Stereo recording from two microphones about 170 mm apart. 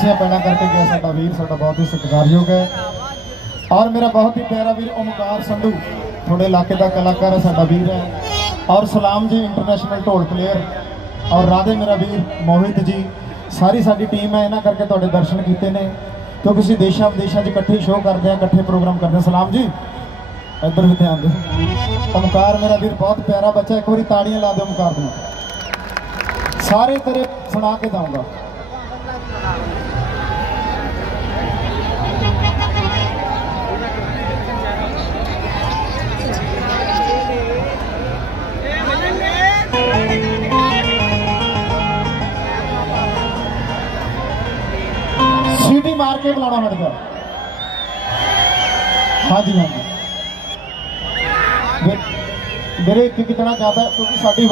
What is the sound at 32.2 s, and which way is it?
Music, 15° left (ahead or behind).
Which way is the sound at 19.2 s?
15° left (ahead or behind).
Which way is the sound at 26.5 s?
20° left (ahead or behind).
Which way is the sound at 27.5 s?
20° left (ahead or behind).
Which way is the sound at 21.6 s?
20° left (ahead or behind).